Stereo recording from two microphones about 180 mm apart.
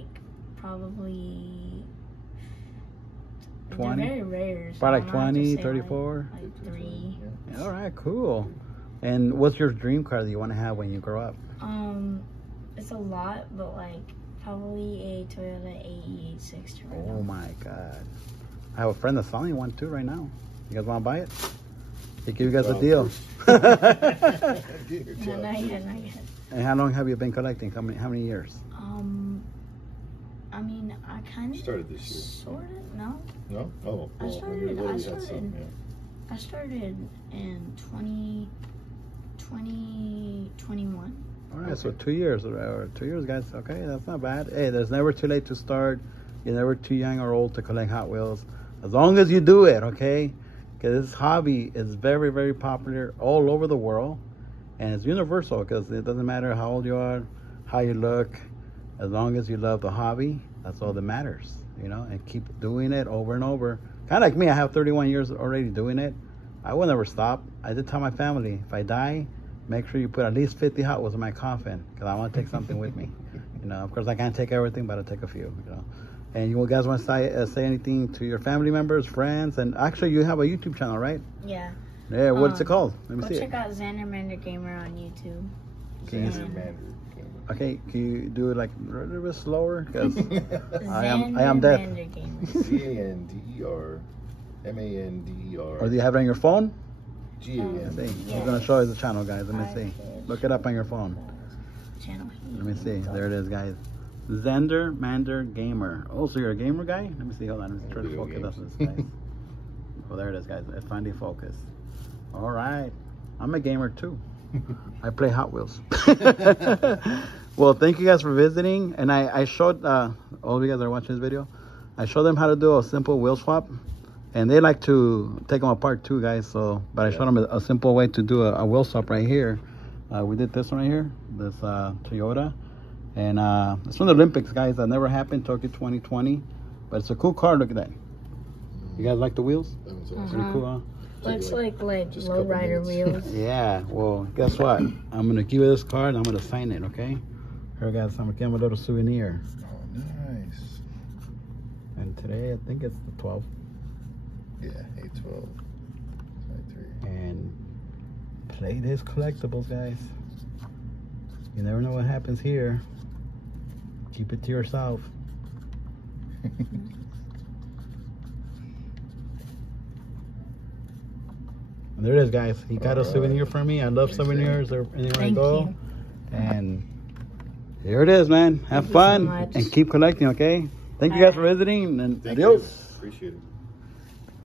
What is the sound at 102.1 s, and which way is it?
Speech, centre (ahead or behind).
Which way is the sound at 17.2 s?
10° left (ahead or behind).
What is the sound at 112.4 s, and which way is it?
Speech, 5° left (ahead or behind).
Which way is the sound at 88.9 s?
Centre (ahead or behind).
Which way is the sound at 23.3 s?
15° left (ahead or behind).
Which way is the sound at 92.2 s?
15° left (ahead or behind).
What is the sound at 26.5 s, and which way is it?
Speech, 10° left (ahead or behind).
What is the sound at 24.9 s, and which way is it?
Speech, centre (ahead or behind).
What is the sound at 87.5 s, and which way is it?
A man's voice, 15° left (ahead or behind).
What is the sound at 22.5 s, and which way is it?
Speech, 15° left (ahead or behind).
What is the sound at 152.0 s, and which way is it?
Speech, 15° left (ahead or behind).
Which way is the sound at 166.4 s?
5° left (ahead or behind).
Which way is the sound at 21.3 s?
Centre (ahead or behind).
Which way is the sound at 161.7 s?
15° left (ahead or behind).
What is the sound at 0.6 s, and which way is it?
A woman's voice, centre (ahead or behind).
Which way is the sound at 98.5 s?
15° left (ahead or behind).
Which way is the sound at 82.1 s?
15° left (ahead or behind).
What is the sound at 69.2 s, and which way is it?
A man's voice, 15° left (ahead or behind).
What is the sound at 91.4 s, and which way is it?
A man's voice, 15° left (ahead or behind).